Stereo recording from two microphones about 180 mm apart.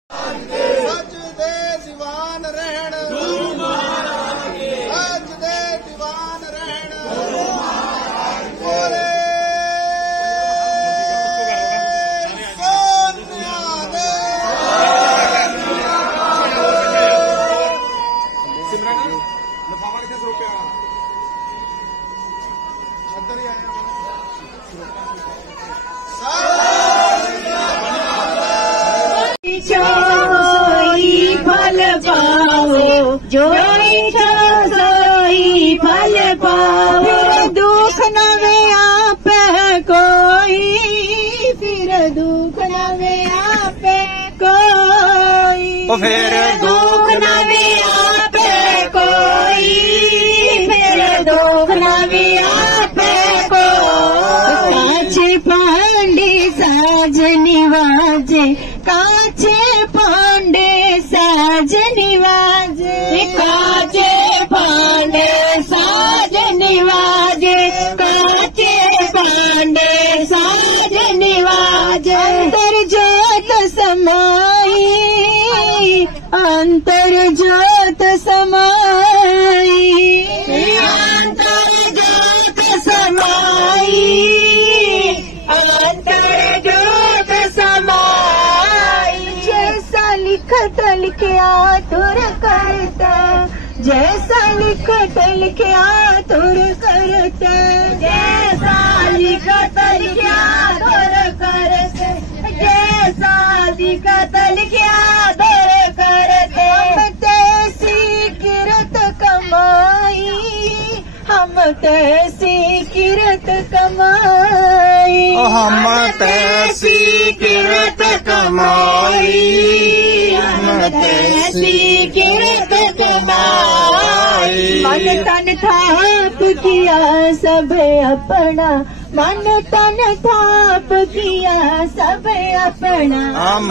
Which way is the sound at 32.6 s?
35° left (ahead or behind).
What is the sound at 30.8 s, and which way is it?
Chant, 20° left (ahead or behind).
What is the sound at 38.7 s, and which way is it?
Child singing, 20° left (ahead or behind).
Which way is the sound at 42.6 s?
Centre (ahead or behind).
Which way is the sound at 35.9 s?
20° left (ahead or behind).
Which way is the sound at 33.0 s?
20° left (ahead or behind).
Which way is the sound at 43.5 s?
20° left (ahead or behind).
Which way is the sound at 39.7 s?
20° left (ahead or behind).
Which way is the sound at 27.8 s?
Centre (ahead or behind).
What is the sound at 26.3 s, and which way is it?
Crowd, centre (ahead or behind).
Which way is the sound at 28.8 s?
20° left (ahead or behind).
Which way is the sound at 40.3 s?
Centre (ahead or behind).